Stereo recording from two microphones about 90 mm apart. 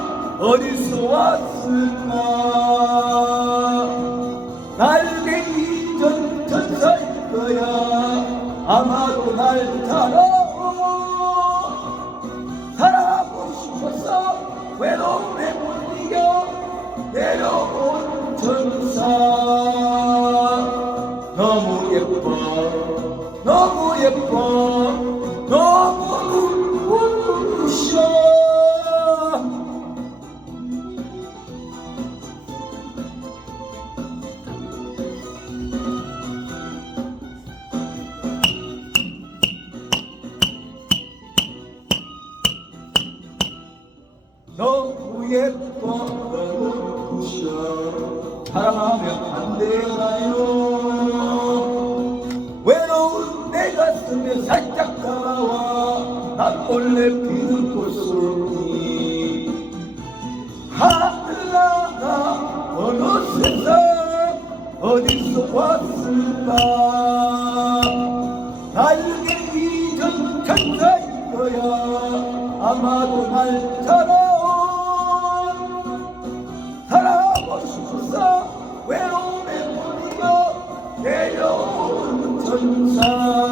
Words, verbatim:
어디서 왔을까? 날개 잊은 천사일 거야. 아마도 날 따라오. 살아가고 싶어서 외로움에 못 이겨 내려온 천사. 너무 예뻐 너무 예뻐 너무 눈부셔. 너무 예뻐 너무 눈부셔. 사랑하면 안 되나요? 외로운 내 가슴에 살짝 다가와. 난 원래 피는 꽃송이. 하늘 나가 어느 세상 어디서 왔을까? 날개 잊은 천사일 거야. 아마도 날 따라온. 살아가고 싶어서 외로움에 못 이겨 내려온 천사.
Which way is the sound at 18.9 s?
50° right (ahead or behind).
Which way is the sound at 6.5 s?
50° right (ahead or behind).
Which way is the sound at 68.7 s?
45° right (ahead or behind).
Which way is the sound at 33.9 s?
55° right (ahead or behind).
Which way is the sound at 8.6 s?
30° right (ahead or behind).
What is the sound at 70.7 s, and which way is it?
Basketball bounce, 20° right (ahead or behind).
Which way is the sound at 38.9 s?
30° left (ahead or behind).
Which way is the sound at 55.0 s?
50° right (ahead or behind).